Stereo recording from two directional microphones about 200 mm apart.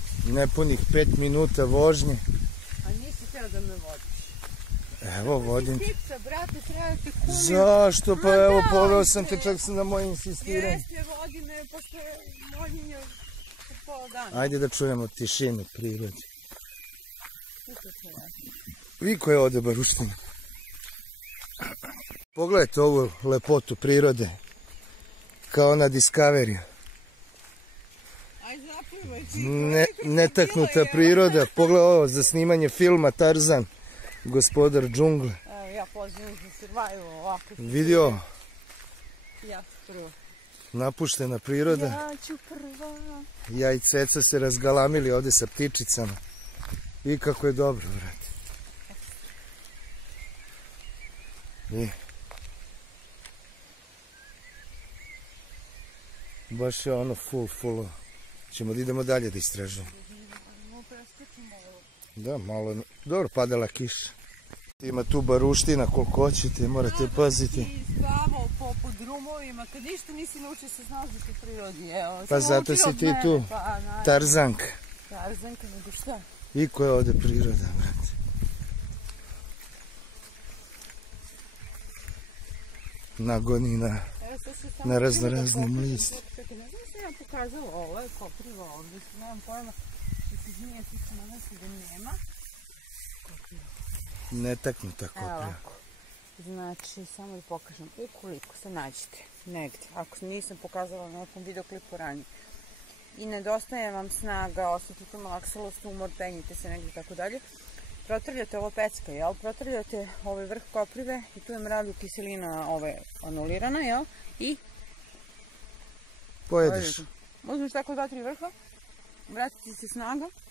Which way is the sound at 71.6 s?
20° right (ahead or behind).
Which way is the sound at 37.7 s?
5° left (ahead or behind).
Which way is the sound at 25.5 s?
20° left (ahead or behind).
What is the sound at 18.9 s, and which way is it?
Speech, 10° left (ahead or behind).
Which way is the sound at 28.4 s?
35° left (ahead or behind).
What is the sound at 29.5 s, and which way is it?
Speech, 5° left (ahead or behind).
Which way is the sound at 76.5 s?
20° left (ahead or behind).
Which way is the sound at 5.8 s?
10° right (ahead or behind).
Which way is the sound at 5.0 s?
10° left (ahead or behind).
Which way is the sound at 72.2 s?
15° left (ahead or behind).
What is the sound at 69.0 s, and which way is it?
Speech, 15° right (ahead or behind).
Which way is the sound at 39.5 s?
40° right (ahead or behind).